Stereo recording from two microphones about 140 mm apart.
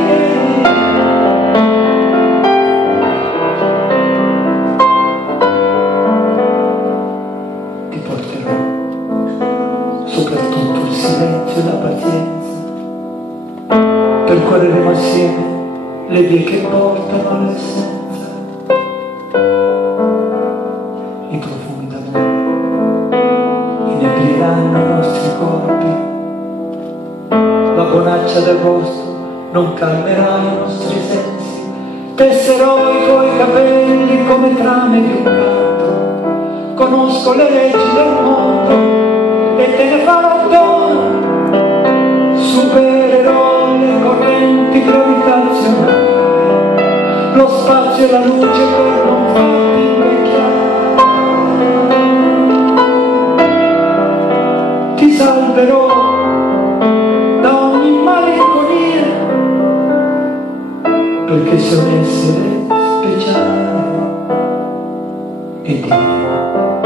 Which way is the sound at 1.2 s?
35° left (ahead or behind).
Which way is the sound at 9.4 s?
25° left (ahead or behind).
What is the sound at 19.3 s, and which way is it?
Music, 30° left (ahead or behind).